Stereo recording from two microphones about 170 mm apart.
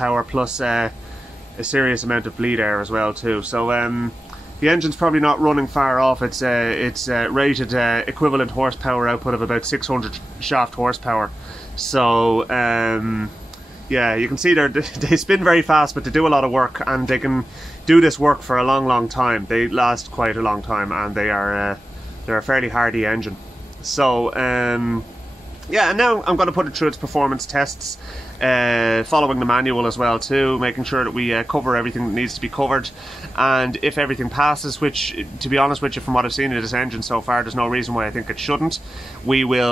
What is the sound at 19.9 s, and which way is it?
Speech, centre (ahead or behind).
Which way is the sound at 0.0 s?
5° right (ahead or behind).